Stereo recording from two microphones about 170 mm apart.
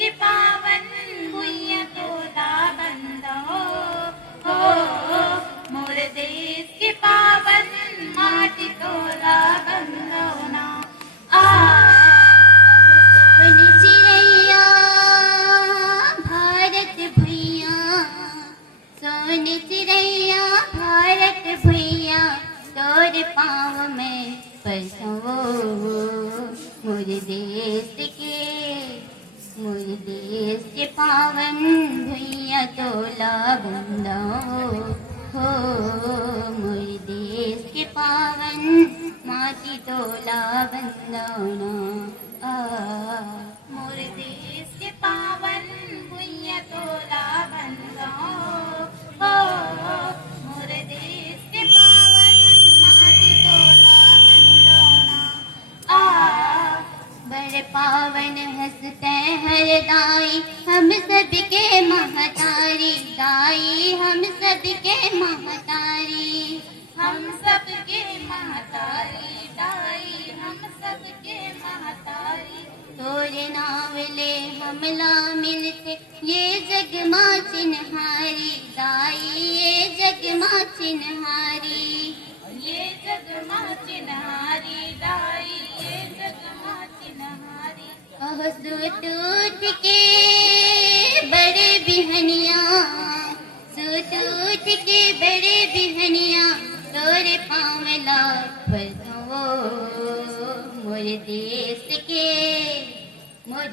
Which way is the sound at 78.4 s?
30° left (ahead or behind).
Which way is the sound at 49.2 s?
25° left (ahead or behind).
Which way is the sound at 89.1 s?
30° left (ahead or behind).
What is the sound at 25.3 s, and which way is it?
Child singing, 25° left (ahead or behind).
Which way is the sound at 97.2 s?
35° left (ahead or behind).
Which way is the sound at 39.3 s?
25° left (ahead or behind).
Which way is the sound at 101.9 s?
30° left (ahead or behind).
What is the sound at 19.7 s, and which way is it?
Child singing, 30° left (ahead or behind).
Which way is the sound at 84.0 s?
30° left (ahead or behind).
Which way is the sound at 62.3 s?
30° left (ahead or behind).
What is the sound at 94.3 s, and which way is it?
Child singing, 35° left (ahead or behind).